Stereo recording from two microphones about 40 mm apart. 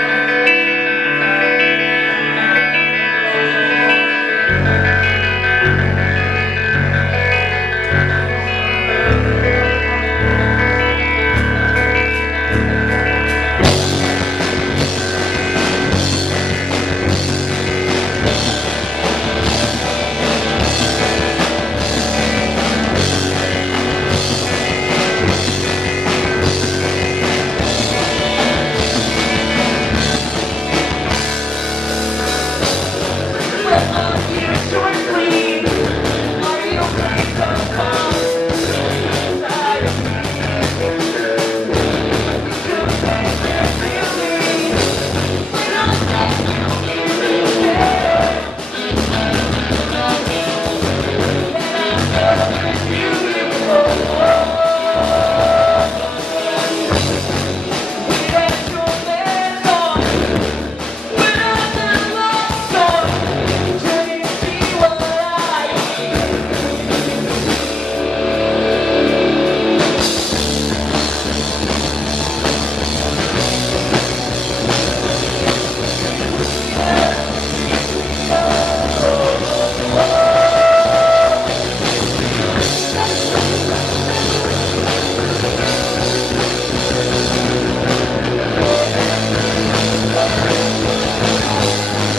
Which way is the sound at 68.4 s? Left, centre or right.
Centre.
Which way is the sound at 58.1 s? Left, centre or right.
Left.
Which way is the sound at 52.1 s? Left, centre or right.
Centre.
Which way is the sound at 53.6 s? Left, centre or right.
Left.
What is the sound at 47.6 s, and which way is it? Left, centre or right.
Music, centre.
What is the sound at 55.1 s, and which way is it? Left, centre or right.
Music, centre.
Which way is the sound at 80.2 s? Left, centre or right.
Centre.